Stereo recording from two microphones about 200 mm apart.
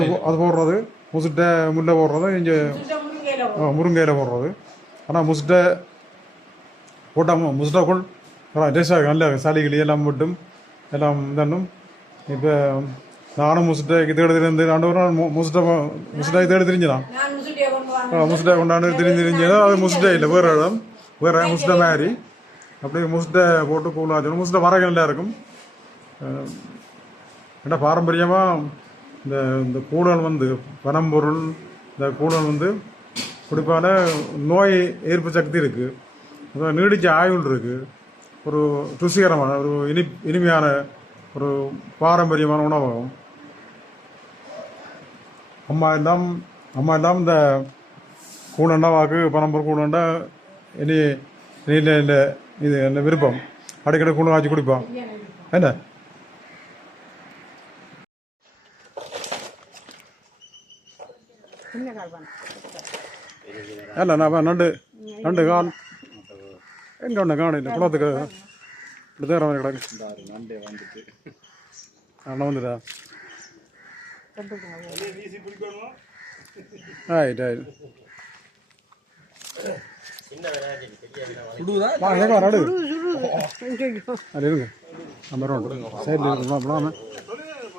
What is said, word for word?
அது போடுறது முசுட்டை முல்லை போடுறது இங்கே முருங்கையில் போடுறது. ஆனால் முசுட்டை போட்டாமல் முசுட்டைக்குள் டேஸ்டாக நல்ல சளிகளி எல்லாம் விட்டும் எல்லாம் தண்ணும். இப்போ நானும் முசுட்டை தேடி திரிந்து ரெண்டு வரும் முசுட்டை முசுட்டாய் தேடி திரிஞ்சிடான் முசுட்டை கொண்டாண்டு திரிஞ்சு திரிஞ்சா அது முசுட்டை இல்லை வேறு இடம் வேறு முசுட்டை மாதிரி அப்படியே முசுட்டை போட்டு கூழ் ஆச்சணும். முசுட்டை வரகு நல்லா இருக்கும். ஏன்னா பாரம்பரியமாக இந்த இந்த கூழல் வந்து பனம்பொருள் இந்த கூழல் வந்து குறிப்பான நோய் எதிர்ப்பு சக்தி இருக்குது, நீடிச்ச ஆயுள் இருக்குது, ஒரு ருசிகரமான ஒரு இனி இனிமையான ஒரு பாரம்பரியமான உணவகம். அம்மா எல்லாம் அம்மா எல்லாம் இந்த கூழண்டா வாக்கு பனம்பொருள் கூழண்டா இனி இல்லை இல்லை இது என்ன விருப்பம் அடிக்கடி கூழ் காய்ச்சி குடிப்பான் என்ன. அல்ல நான் நண்டு நண்டு கால் எங்கே ஒன்று காணையில் குளத்துக்கு இப்படி தான் கிடக்கு அண்ணா வந்துட்டா ஆயிட்டு ஆயிட்டு நடு அது இருங்க நம்ம சைடில் இருக்கணும் அப்படின்னா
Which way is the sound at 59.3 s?
30° right (ahead or behind).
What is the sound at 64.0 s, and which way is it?
A man's voice, 10° right (ahead or behind).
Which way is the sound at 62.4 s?
40° right (ahead or behind).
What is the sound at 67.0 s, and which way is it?
Speech, 5° right (ahead or behind).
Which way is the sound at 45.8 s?
15° left (ahead or behind).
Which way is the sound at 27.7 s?
5° left (ahead or behind).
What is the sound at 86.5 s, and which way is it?
Speech, 20° right (ahead or behind).